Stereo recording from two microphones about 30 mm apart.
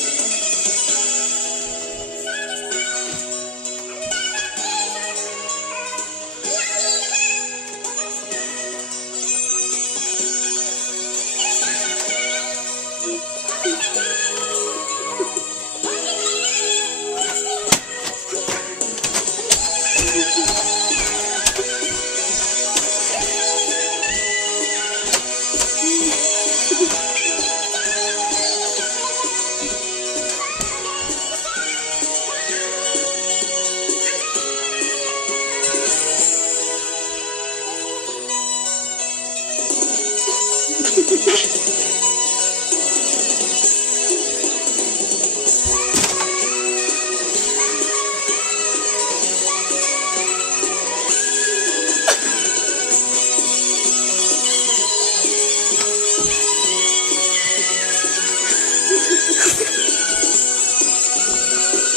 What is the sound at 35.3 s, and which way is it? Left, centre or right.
Music, left.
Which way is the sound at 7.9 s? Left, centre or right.
Left.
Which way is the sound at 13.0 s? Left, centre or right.
Left.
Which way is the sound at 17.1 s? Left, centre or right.
Left.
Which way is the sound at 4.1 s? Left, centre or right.
Left.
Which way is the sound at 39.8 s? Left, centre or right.
Left.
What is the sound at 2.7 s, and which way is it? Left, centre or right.
Music, left.